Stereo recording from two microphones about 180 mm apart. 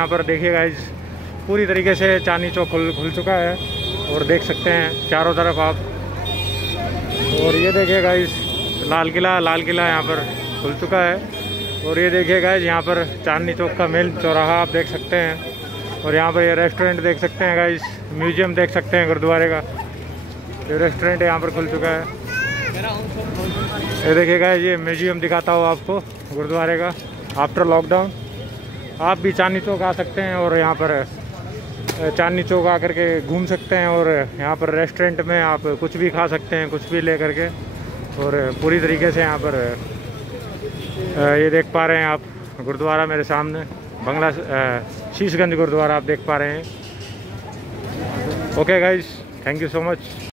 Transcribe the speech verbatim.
यहाँ पर देखिए गाइस पूरी तरीके से चांदनी चौक खुल खुल चुका है और देख सकते हैं चारों तरफ आप। और ये देखिए गाइस लाल किला लाल किला यहाँ पर खुल चुका है। और ये देखिए गाइस यहाँ पर चांदनी चौक का मेन चौराहा आप देख सकते हैं। और यहाँ पर ये रेस्टोरेंट देख सकते हैं गाइस, म्यूजियम देख सकते हैं गुरुद्वारे का, ये रेस्टोरेंट यहाँ पर खुल चुका है। ये देखिए गाइस ये म्यूजियम दिखाता हूँ आपको गुरुद्वारे का आफ्टर लॉकडाउन। आप भी चांदनी चौक आ सकते हैं और यहाँ पर चांदनी चौक आकर के घूम सकते हैं और यहाँ पर रेस्टोरेंट में आप कुछ भी खा सकते हैं, कुछ भी ले करके। और पूरी तरीके से यहाँ पर ये देख पा रहे हैं आप गुरुद्वारा मेरे सामने, बंगला शीशगंज गुरुद्वारा आप देख पा रहे हैं। Okay guys, thank you so much.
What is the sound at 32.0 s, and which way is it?
Speech, 10° right (ahead or behind).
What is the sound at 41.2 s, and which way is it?
Speech, centre (ahead or behind).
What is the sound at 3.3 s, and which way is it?
Speech, 10° left (ahead or behind).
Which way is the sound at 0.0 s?
15° right (ahead or behind).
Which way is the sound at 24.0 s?
15° right (ahead or behind).